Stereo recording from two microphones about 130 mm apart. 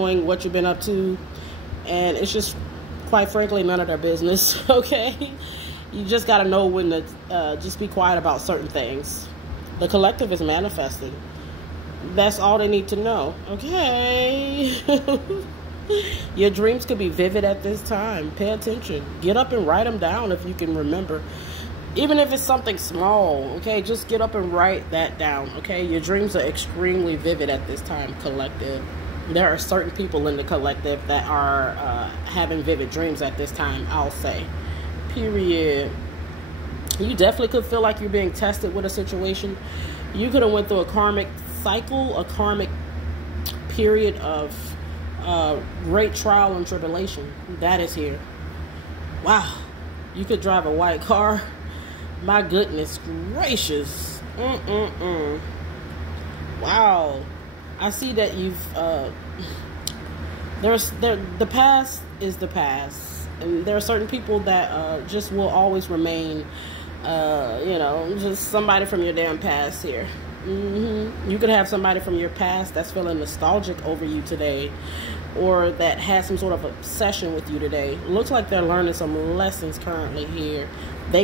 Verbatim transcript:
what you've been up to, and it's just, quite frankly, none of their business. Okay, you just got to know when to uh, just be quiet about certain things. The collective is manifesting. That's all they need to know. Okay. Your dreams could be vivid at this time. Pay attention. Get up and write them down if you can remember. Even if it's something small, okay, just get up and write that down. Okay, your dreams are extremely vivid at this time, collective. There are certain people in the collective that are uh, having vivid dreams at this time, I'll say. Period. You definitely could feel like you're being tested with a situation. You could have went through a karmic cycle, a karmic period of uh, great trial and tribulation. That is here. Wow. You could drive a white car. My goodness gracious. Mm-mm-mm. Wow. I see that you've, uh, there's, there, the past is the past. And there are certain people that uh, just will always remain, uh, you know, just somebody from your damn past here. Mm-hmm. You could have somebody from your past that's feeling nostalgic over you today, or that has some sort of obsession with you today. Looks like they're learning some lessons currently here.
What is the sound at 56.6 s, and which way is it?
Speech, 90° right.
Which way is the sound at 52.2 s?
55° right (ahead or behind).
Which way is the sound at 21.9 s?
55° right (ahead or behind).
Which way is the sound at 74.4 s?
45° right (ahead or behind).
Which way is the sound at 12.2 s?
65° right (ahead or behind).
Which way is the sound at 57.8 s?
75° right (ahead or behind).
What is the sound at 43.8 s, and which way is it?
Speech, 45° right (ahead or behind).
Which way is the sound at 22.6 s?
40° right (ahead or behind).